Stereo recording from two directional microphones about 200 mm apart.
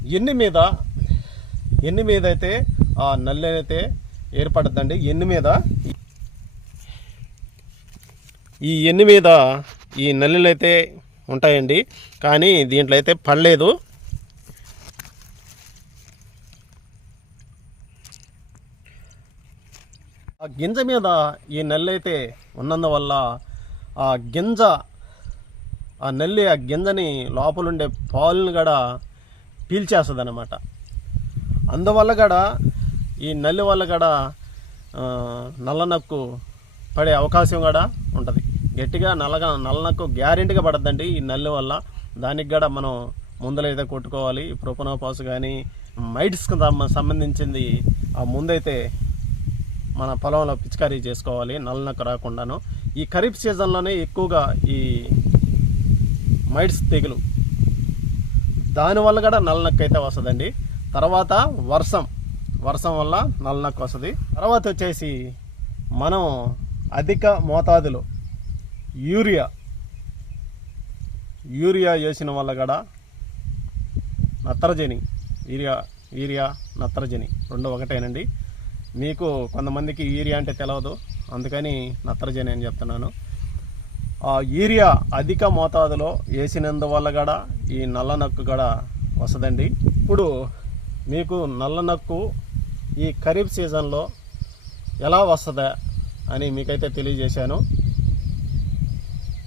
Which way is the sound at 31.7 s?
25° right (ahead or behind).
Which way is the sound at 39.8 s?
20° right (ahead or behind).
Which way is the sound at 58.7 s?
25° right (ahead or behind).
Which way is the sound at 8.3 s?
30° right (ahead or behind).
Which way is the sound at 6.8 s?
35° right (ahead or behind).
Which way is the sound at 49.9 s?
25° right (ahead or behind).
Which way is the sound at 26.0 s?
25° right (ahead or behind).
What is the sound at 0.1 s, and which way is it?
Speech, 25° right (ahead or behind).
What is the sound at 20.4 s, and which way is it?
Speech, 25° right (ahead or behind).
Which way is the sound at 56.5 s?
25° right (ahead or behind).